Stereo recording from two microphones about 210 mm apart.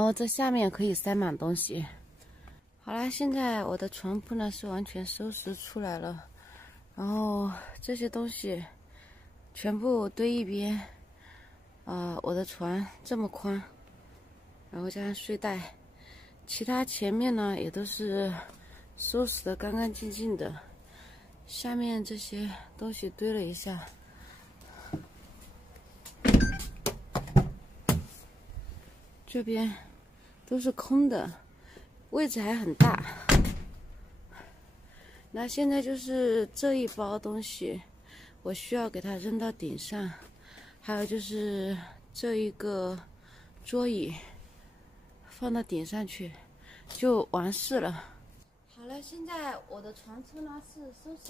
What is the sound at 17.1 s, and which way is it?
Speech, 5° left (ahead or behind).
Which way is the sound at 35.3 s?
Centre (ahead or behind).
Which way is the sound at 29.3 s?
5° left (ahead or behind).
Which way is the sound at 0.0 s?
5° left (ahead or behind).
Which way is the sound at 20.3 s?
Centre (ahead or behind).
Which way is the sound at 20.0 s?
25° left (ahead or behind).